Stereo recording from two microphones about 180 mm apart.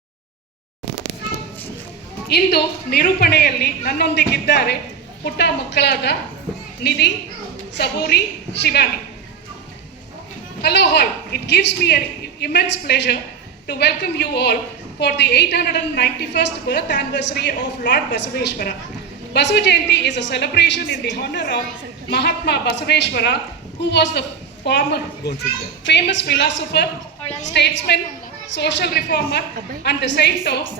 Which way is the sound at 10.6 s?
70° left (ahead or behind).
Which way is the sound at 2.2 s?
65° left (ahead or behind).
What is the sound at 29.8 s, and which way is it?
A woman's voice, 70° left (ahead or behind).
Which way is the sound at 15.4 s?
65° left (ahead or behind).